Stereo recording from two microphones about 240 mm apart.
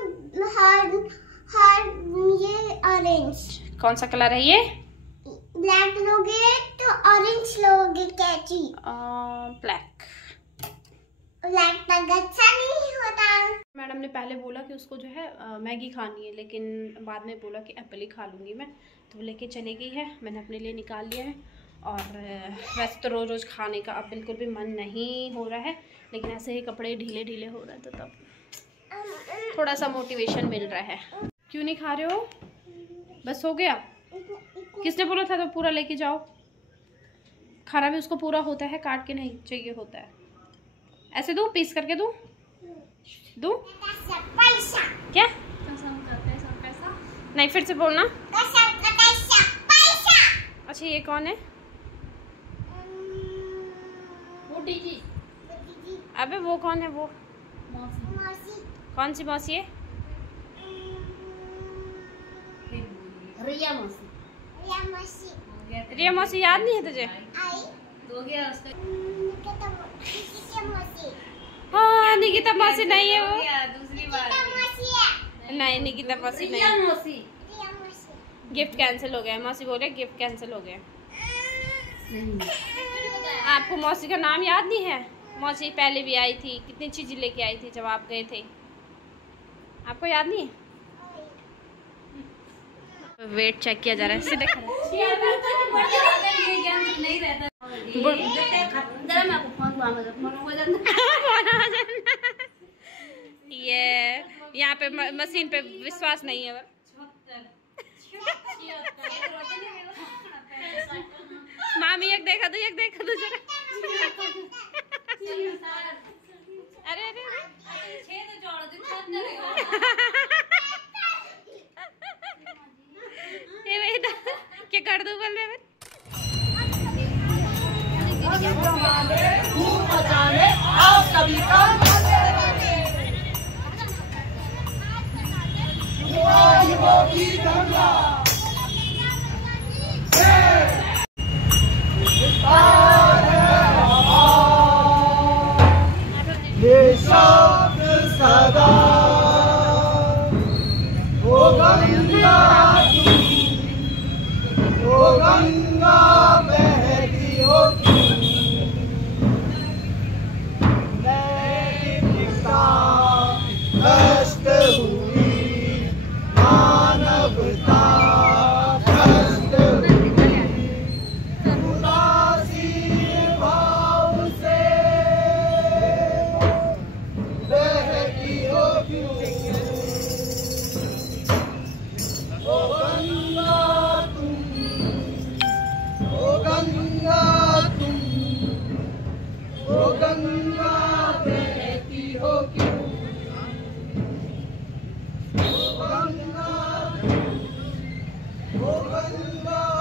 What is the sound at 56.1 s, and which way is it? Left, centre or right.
A child's voice, left.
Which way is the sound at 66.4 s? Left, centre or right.
Left.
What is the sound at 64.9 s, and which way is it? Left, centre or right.
A child's voice, right.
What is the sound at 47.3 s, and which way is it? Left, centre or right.
A woman's voice, centre.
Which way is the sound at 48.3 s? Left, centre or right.
Right.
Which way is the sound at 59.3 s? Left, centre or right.
Centre.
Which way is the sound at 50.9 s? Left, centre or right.
Centre.